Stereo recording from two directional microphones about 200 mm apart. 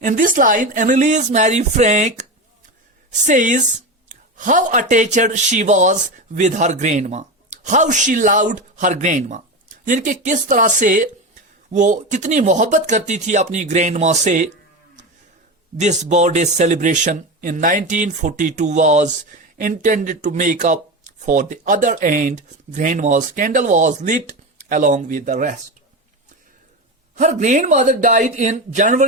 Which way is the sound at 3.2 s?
40° right (ahead or behind).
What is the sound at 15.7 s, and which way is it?
Speech, 35° right (ahead or behind).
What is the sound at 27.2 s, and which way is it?
Speech, 35° right (ahead or behind).